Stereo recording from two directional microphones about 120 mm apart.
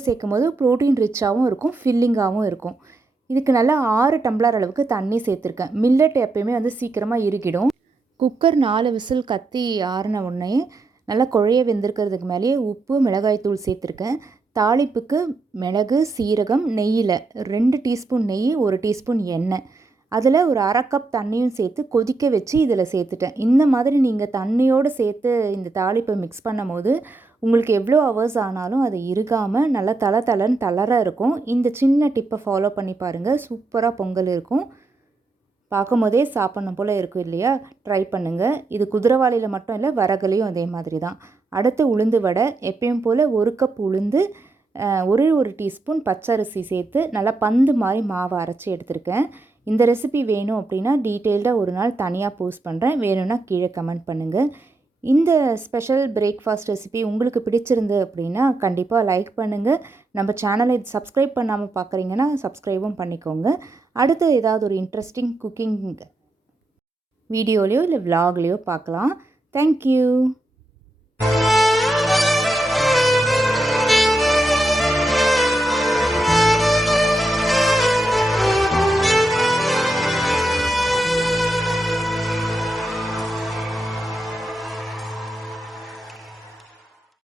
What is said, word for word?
சேர்க்கும் போது ப்ரோட்டீன் ரிச்சாகவும் இருக்கும், ஃபில்லிங்காகவும் இருக்கும். இதுக்கு நல்லா ஆறு டம்ளர் அளவுக்கு தண்ணி சேர்த்துருக்கேன். மில்லட் எப்பயுமே வந்து சீக்கிரமாக இறுகிடும். குக்கர் நாலு விசில் கத்தி ஆறின உடனே நல்லா குழைய வெந்திருக்கிறதுக்கு மேலேயே உப்பு மிளகாய்த்தூள் சேர்த்துருக்கேன். தாளிப்புக்கு மிளகு, சீரகம், நெய்யில் ரெண்டு டீஸ்பூன் நெய், ஒரு டீஸ்பூன் எண்ணெய், அதில் ஒரு அரை கப் தண்ணியும் சேர்த்து கொதிக்க வச்சு இதில் சேர்த்துட்டேன். இந்த மாதிரி நீங்கள் தண்ணியோடு சேர்த்து இந்த தாளிப்பை மிக்ஸ் பண்ணும் போது உங்களுக்கு எவ்வளோ ஹவர்ஸ் ஆனாலும் அது இறுகாமல் நல்லா தலை தலைன்னு தளர இருக்கும். இந்த சின்ன டிப்பை ஃபாலோ பண்ணி பாருங்கள், சூப்பராக பொங்கல் இருக்கும். பார்க்கும் போதே சாப்பிட்ணும் போல் இருக்கும் இல்லையா? ட்ரை பண்ணுங்கள். இது குதிரைவாளியில் மட்டும் இல்லை, வரகுலையும் அதே மாதிரி தான். அடுத்து உளுந்து வடை. எப்பயும் போல் ஒரு கப் உளுந்து, ஒரே ஒரு டீஸ்பூன் பச்சரிசி சேர்த்து நல்லா பந்து மாதிரி மாவை அரைச்சி எடுத்திருக்கேன். இந்த ரெசிபி வேணும் அப்படின்னா டீட்டெயில்டாக ஒரு நாள் தனியாக போஸ்ட் பண்ணுறேன், வேணும்னா கீழே கமெண்ட் பண்ணுங்கள். இந்த ஸ்பெஷல் பிரேக்ஃபாஸ்ட் ரெசிபி உங்களுக்கு பிடிச்சிருந்து அப்படின்னா கண்டிப்பாக லைக் பண்ணுங்கள். நம்ம சேனலை சப்ஸ்கிரைப் பண்ணாமல் பார்க்குறீங்கன்னா சப்ஸ்கிரைபும் பண்ணிக்கோங்க. அடுத்து ஏதாவது ஒரு இன்ட்ரெஸ்டிங் குக்கிங் வீடியோலையோ இல்லை விலாக்லேயோ பார்க்கலாம். தேங்க்யூ.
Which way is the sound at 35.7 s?
20° right (ahead or behind).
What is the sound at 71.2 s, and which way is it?
Music, centre (ahead or behind).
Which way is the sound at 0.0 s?
25° right (ahead or behind).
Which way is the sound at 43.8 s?
20° right (ahead or behind).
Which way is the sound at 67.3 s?
25° right (ahead or behind).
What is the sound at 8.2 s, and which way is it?
A woman's voice, 45° right (ahead or behind).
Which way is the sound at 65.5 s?
25° right (ahead or behind).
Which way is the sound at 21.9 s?
25° right (ahead or behind).